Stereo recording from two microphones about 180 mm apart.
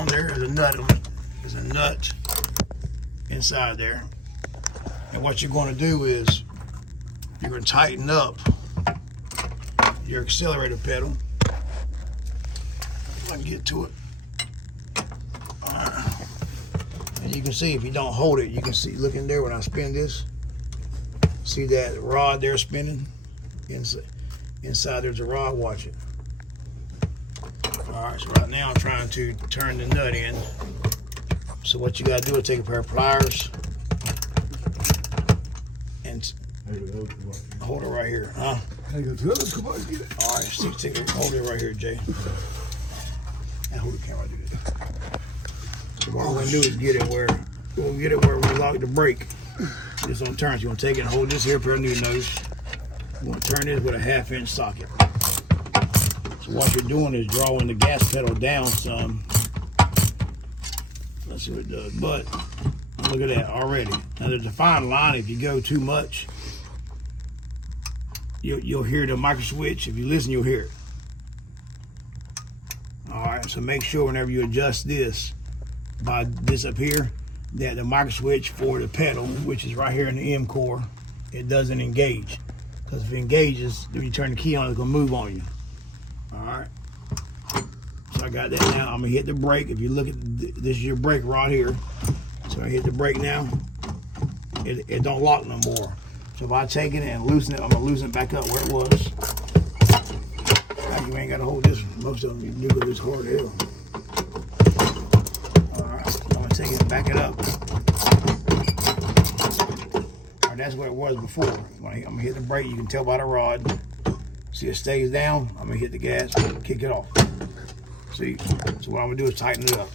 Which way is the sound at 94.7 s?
65° left (ahead or behind).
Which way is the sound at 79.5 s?
55° left (ahead or behind).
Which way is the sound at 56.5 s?
50° left (ahead or behind).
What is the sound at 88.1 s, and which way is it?
Speech, 60° left (ahead or behind).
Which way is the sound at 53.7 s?
65° left (ahead or behind).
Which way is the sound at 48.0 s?
65° left (ahead or behind).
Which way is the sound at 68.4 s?
55° left (ahead or behind).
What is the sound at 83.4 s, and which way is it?
Speech, 70° left (ahead or behind).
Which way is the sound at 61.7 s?
50° left (ahead or behind).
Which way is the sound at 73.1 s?
65° left (ahead or behind).